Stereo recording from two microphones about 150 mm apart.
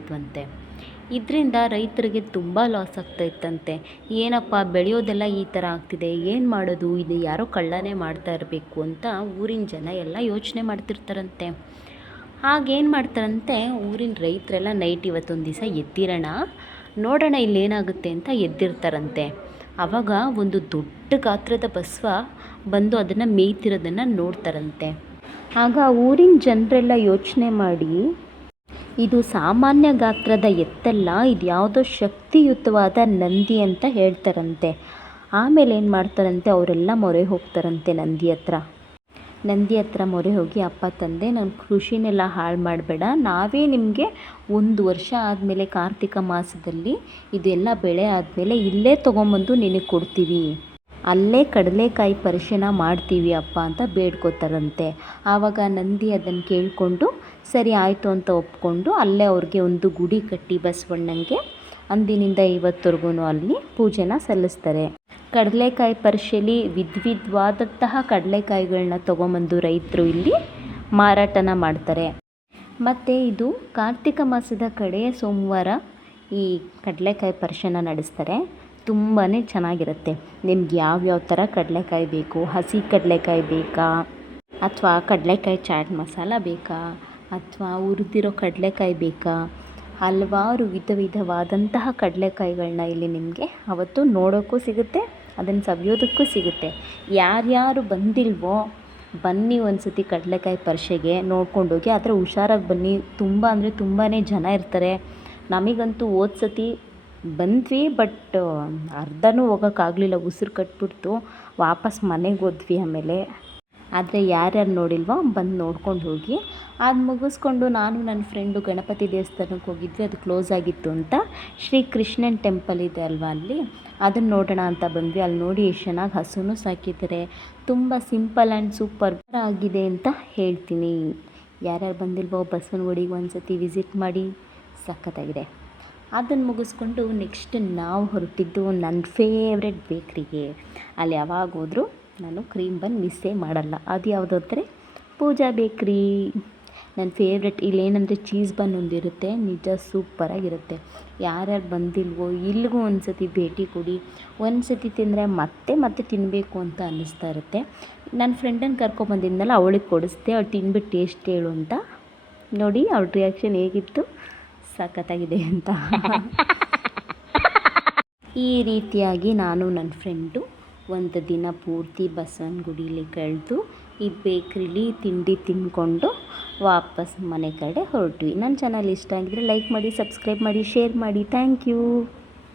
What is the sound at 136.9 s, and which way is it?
A woman's voice, 45° right (ahead or behind).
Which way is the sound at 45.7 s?
10° right (ahead or behind).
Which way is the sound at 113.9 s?
40° right (ahead or behind).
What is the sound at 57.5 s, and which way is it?
A woman's voice, 20° right (ahead or behind).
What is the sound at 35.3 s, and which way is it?
A woman's voice, 20° right (ahead or behind).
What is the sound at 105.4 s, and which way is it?
A woman's voice, 15° right (ahead or behind).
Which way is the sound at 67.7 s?
5° left (ahead or behind).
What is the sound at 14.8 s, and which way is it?
A woman's voice, 10° left (ahead or behind).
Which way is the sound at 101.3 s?
15° right (ahead or behind).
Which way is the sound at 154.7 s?
20° right (ahead or behind).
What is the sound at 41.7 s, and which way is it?
A woman's voice, 10° right (ahead or behind).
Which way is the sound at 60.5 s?
45° right (ahead or behind).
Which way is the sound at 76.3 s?
20° right (ahead or behind).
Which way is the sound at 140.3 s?
35° right (ahead or behind).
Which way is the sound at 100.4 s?
20° right (ahead or behind).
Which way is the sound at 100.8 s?
35° right (ahead or behind).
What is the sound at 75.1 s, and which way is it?
Speech, centre (ahead or behind).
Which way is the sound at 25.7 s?
15° right (ahead or behind).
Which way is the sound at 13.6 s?
40° right (ahead or behind).